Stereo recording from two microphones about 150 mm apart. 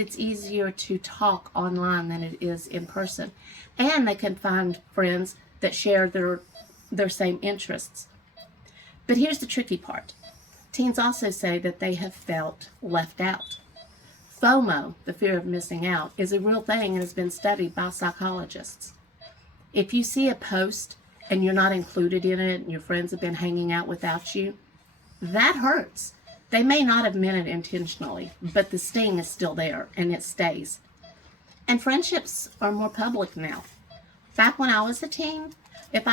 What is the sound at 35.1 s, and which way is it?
Speech, 15° right (ahead or behind).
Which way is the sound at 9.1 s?
15° right (ahead or behind).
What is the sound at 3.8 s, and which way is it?
A woman's voice, 15° right (ahead or behind).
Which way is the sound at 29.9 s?
15° right (ahead or behind).